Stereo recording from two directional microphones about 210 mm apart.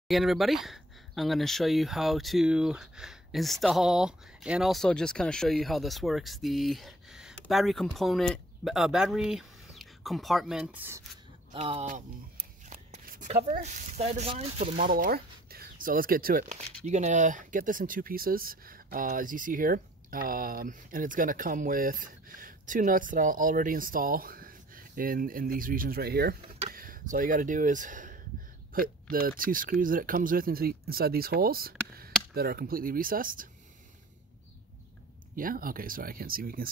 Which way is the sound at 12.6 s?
40° right (ahead or behind).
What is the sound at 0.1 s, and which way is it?
Speech, centre (ahead or behind).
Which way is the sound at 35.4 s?
40° right (ahead or behind).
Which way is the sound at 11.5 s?
25° right (ahead or behind).